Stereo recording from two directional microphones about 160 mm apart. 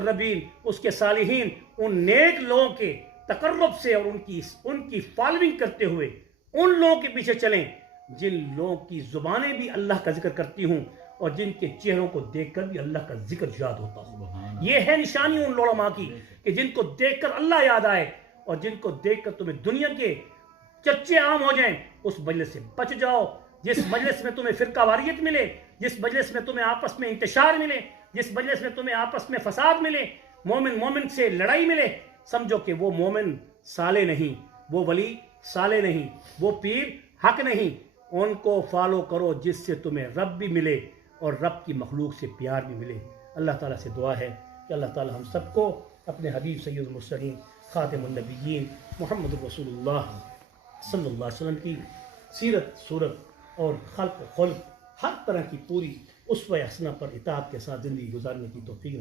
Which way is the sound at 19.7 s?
20° right (ahead or behind).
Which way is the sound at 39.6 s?
20° right (ahead or behind).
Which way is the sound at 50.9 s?
15° right (ahead or behind).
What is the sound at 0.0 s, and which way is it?
A man's voice, 20° right (ahead or behind).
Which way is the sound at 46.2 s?
15° right (ahead or behind).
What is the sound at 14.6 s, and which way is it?
A man's voice, 15° right (ahead or behind).